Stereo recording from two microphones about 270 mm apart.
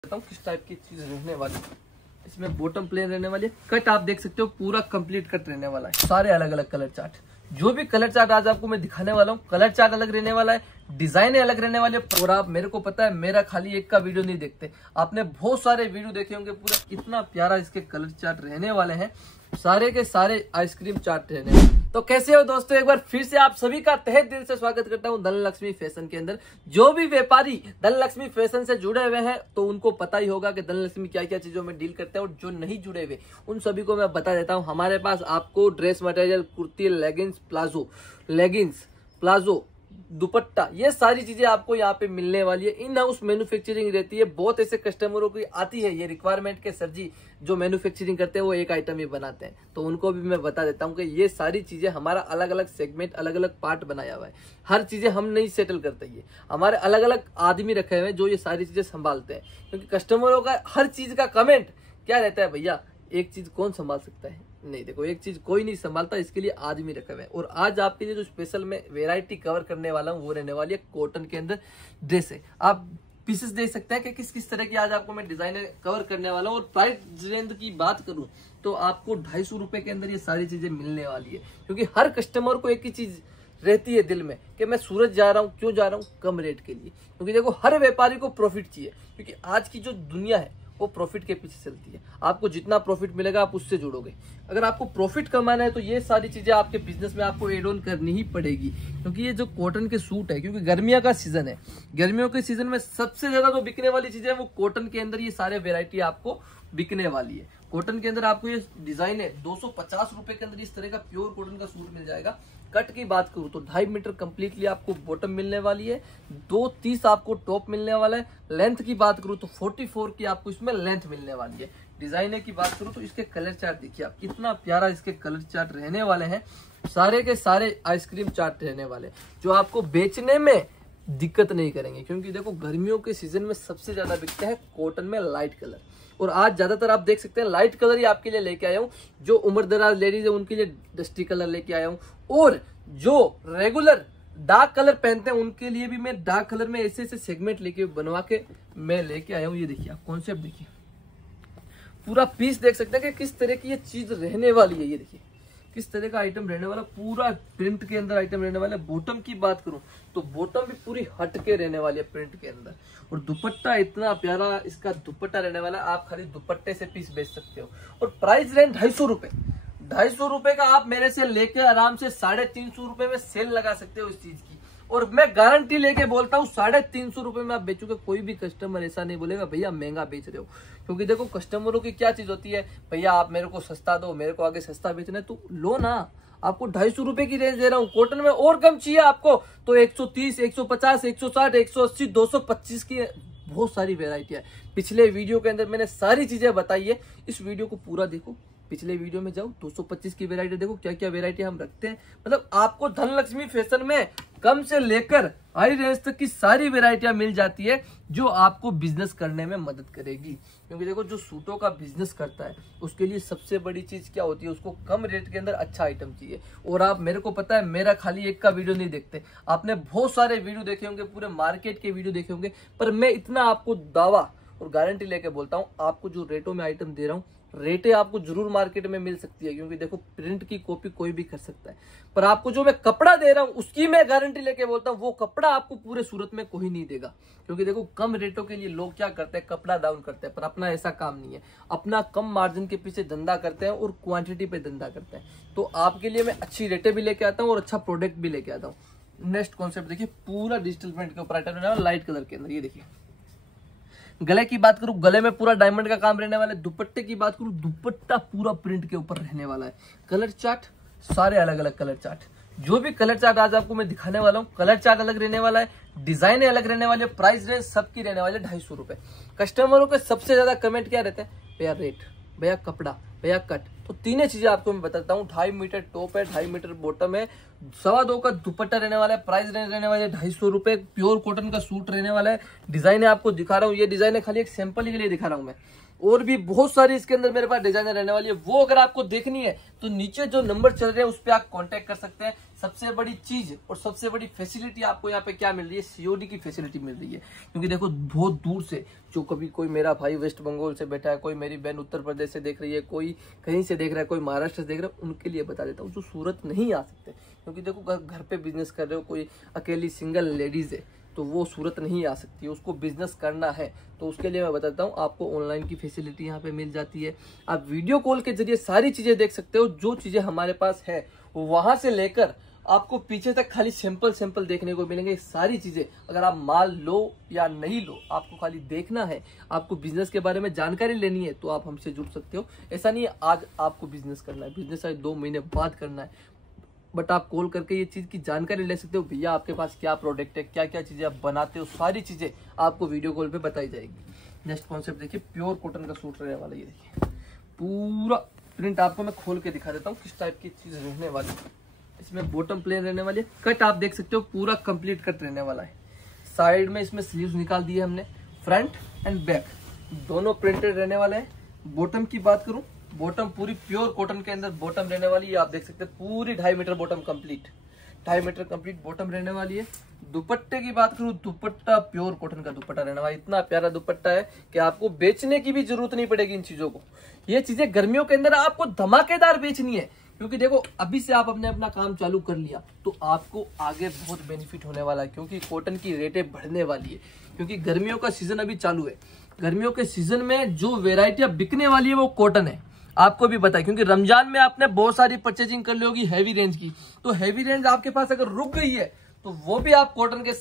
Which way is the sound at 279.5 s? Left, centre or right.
Centre.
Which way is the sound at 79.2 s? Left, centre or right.
Centre.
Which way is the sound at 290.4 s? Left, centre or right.
Centre.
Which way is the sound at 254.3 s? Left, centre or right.
Centre.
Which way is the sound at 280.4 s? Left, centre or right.
Centre.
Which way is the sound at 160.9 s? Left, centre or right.
Centre.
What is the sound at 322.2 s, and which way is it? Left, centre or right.
Speech, right.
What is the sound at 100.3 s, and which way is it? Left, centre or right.
Speech, centre.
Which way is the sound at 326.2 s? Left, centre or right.
Centre.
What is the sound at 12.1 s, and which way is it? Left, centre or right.
Speech, centre.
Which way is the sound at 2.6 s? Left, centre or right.
Centre.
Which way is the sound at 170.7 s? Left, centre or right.
Centre.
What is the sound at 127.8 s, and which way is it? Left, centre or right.
Speech, centre.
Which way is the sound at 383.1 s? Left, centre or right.
Centre.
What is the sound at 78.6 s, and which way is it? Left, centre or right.
Speech, centre.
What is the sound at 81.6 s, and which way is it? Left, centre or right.
Speech, centre.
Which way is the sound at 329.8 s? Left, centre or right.
Centre.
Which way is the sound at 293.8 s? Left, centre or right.
Left.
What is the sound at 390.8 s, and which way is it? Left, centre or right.
Speech, centre.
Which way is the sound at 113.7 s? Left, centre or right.
Centre.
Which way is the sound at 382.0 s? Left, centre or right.
Centre.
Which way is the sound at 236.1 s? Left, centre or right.
Centre.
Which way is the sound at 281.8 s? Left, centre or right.
Centre.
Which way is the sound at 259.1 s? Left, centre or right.
Centre.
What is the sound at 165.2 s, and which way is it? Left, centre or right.
Speech, centre.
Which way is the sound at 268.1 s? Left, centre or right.
Centre.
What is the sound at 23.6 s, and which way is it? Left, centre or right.
Speech, centre.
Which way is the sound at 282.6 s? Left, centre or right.
Centre.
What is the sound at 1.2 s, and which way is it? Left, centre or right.
Speech, centre.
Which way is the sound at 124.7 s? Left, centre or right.
Centre.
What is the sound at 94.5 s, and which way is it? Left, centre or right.
Speech, centre.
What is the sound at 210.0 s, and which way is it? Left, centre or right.
Speech, centre.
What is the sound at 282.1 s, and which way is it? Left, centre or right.
Speech, centre.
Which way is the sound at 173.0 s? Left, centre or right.
Centre.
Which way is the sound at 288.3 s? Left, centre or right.
Centre.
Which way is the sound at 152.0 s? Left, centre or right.
Centre.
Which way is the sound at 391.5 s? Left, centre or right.
Centre.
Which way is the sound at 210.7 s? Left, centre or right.
Centre.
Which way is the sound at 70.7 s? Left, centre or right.
Centre.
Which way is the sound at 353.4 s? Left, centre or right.
Centre.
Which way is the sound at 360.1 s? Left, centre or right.
Centre.